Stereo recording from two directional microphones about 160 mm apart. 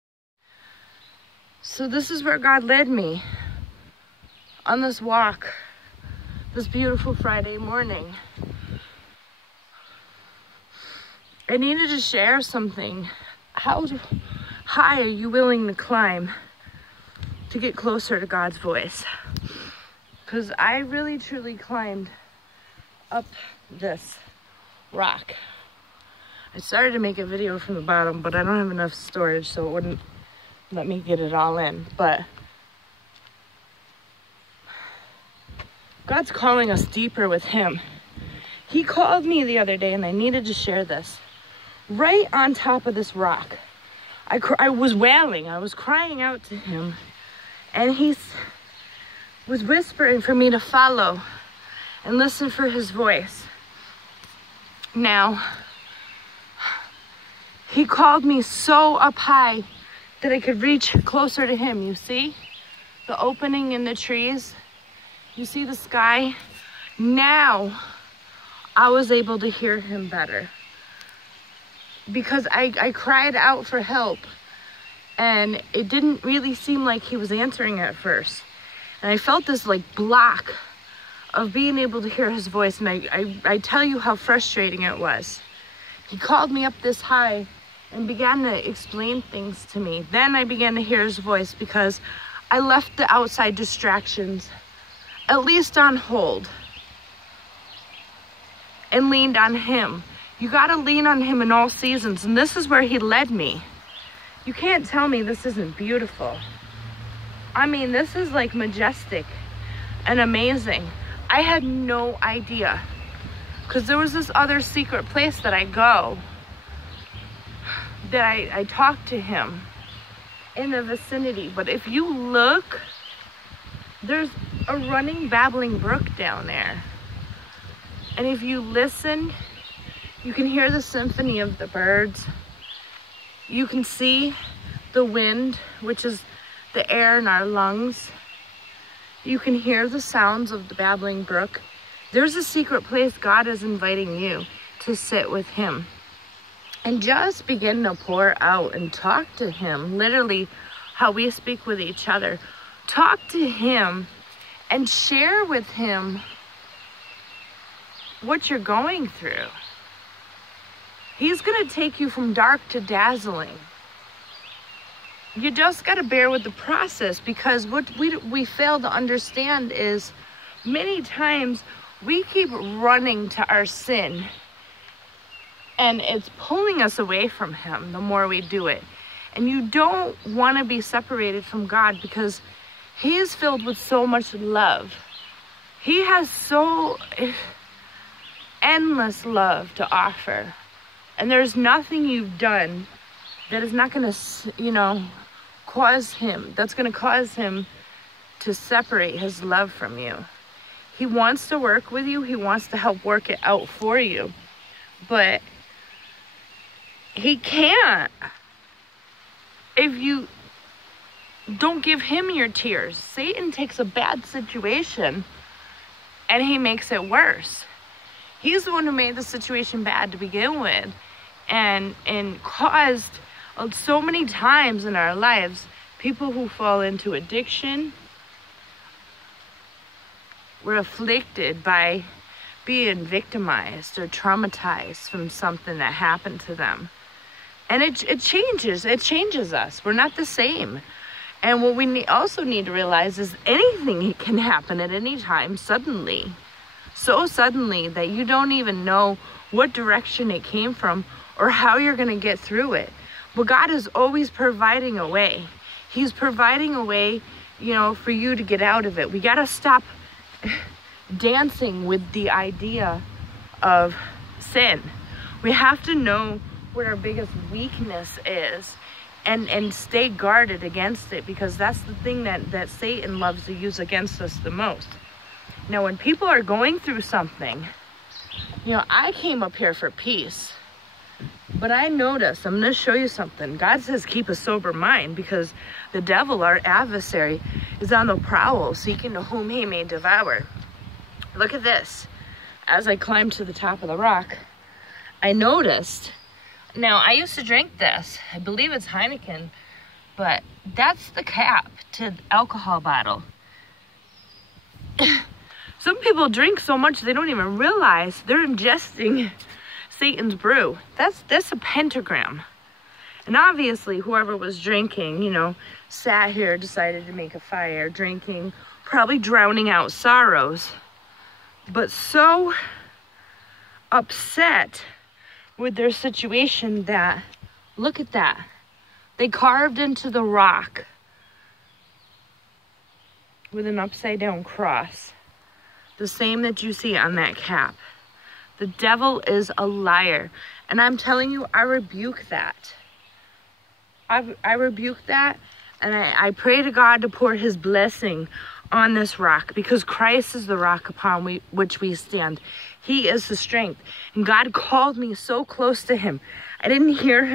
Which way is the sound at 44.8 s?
45° right (ahead or behind).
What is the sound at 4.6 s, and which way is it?
Speech, 25° right (ahead or behind).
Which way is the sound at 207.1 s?
10° right (ahead or behind).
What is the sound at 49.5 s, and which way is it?
Speech, 20° right (ahead or behind).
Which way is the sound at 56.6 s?
30° right (ahead or behind).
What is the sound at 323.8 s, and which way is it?
Speech, 5° left (ahead or behind).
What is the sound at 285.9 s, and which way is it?
Speech, 15° right (ahead or behind).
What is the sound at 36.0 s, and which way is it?
Speech, 25° right (ahead or behind).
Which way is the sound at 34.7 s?
20° right (ahead or behind).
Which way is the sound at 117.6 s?
15° right (ahead or behind).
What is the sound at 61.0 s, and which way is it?
Speech, 30° left (ahead or behind).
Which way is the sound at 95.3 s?
20° right (ahead or behind).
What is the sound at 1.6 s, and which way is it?
Speech, 25° right (ahead or behind).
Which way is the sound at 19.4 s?
15° right (ahead or behind).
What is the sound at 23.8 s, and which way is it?
Speech, 10° right (ahead or behind).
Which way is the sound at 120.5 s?
10° right (ahead or behind).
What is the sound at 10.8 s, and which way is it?
Speech, 20° right (ahead or behind).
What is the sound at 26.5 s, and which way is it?
Speech, 25° right (ahead or behind).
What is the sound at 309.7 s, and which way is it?
Speech, 10° right (ahead or behind).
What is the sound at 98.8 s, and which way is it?
Speech, 20° right (ahead or behind).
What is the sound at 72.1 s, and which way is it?
Speech, 20° right (ahead or behind).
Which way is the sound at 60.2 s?
Centre (ahead or behind).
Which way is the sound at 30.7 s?
40° right (ahead or behind).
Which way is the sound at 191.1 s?
10° right (ahead or behind).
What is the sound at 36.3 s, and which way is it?
Speech, 35° right (ahead or behind).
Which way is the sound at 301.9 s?
25° right (ahead or behind).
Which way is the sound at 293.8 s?
15° right (ahead or behind).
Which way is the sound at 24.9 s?
35° right (ahead or behind).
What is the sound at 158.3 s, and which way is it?
Speech, 10° right (ahead or behind).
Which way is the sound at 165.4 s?
15° right (ahead or behind).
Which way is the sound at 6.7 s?
25° right (ahead or behind).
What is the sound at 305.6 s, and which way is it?
Speech, 10° right (ahead or behind).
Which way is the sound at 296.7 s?
20° right (ahead or behind).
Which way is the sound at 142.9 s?
10° right (ahead or behind).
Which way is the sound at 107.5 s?
5° left (ahead or behind).